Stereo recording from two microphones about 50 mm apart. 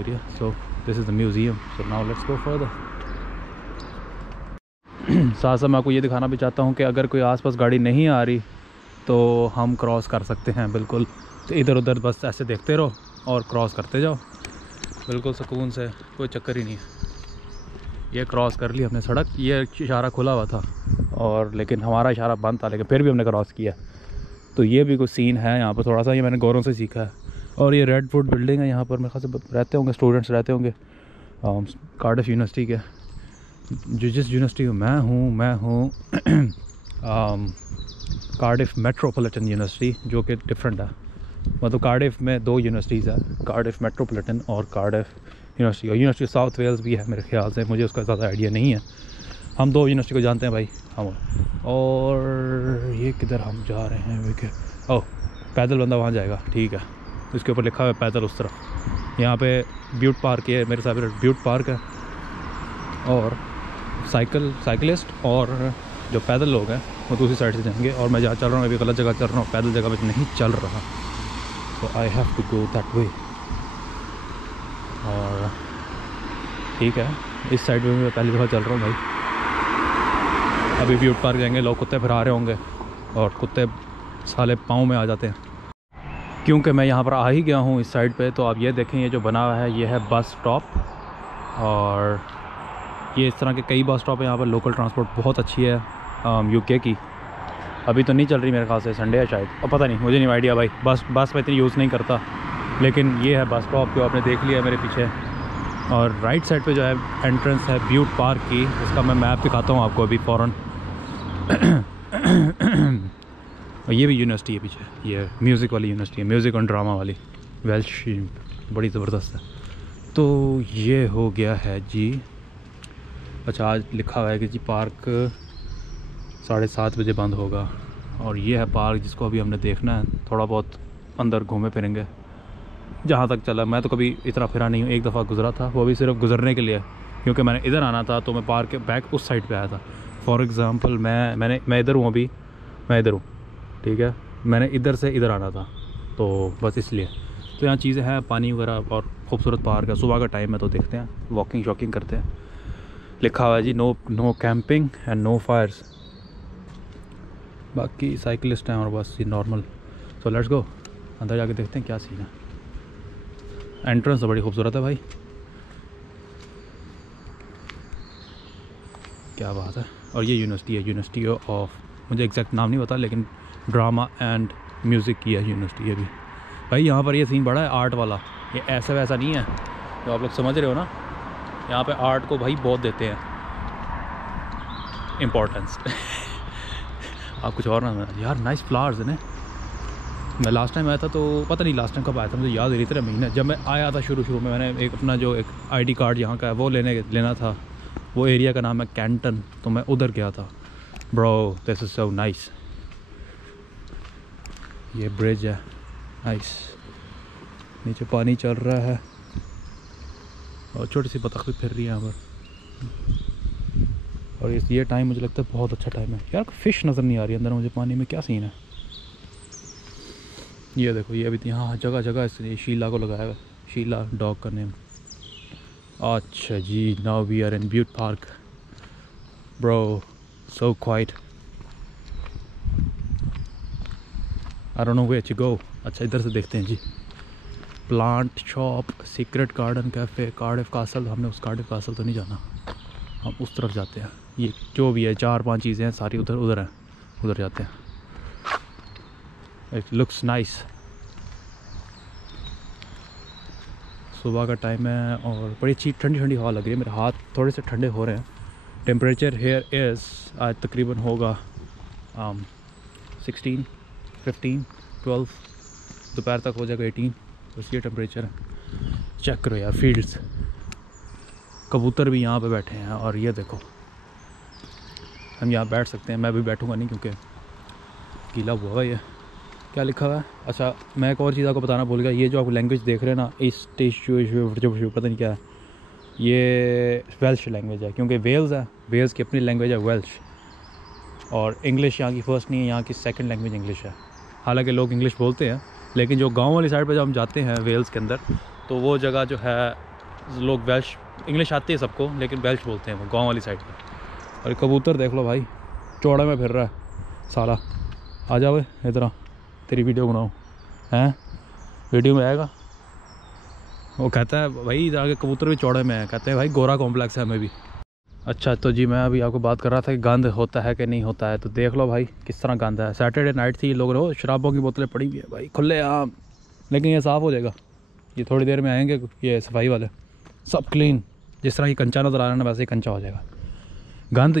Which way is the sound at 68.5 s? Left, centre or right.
Centre.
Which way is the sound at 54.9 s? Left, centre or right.
Centre.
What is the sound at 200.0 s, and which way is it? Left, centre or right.
Speech, left.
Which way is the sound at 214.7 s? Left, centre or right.
Right.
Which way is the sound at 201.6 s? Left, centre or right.
Right.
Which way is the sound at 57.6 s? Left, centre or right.
Right.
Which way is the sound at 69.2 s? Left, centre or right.
Centre.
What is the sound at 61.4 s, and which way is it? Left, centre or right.
Speech, centre.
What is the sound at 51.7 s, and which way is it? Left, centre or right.
Speech, right.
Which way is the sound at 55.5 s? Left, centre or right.
Right.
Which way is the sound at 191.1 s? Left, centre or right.
Left.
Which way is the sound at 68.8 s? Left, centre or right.
Right.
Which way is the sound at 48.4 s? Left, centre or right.
Right.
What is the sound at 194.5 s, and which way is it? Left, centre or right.
Speech, left.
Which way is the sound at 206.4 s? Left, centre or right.
Right.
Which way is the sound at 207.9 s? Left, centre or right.
Left.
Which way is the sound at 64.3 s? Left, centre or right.
Right.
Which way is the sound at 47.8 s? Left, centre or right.
Right.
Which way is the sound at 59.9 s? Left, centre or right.
Right.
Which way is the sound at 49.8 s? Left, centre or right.
Centre.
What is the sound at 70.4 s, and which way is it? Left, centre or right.
Vehicle, centre.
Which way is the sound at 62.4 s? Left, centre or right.
Centre.